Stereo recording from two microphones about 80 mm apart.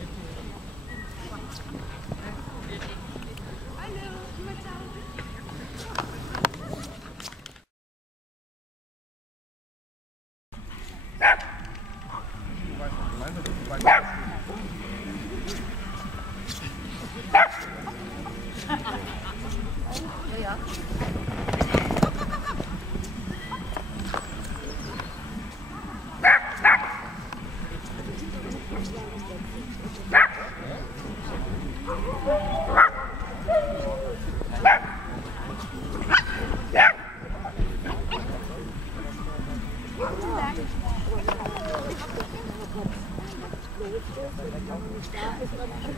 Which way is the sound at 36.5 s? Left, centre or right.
Left.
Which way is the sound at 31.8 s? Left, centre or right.
Left.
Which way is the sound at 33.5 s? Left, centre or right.
Left.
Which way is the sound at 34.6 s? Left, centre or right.
Left.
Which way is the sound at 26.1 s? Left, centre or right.
Left.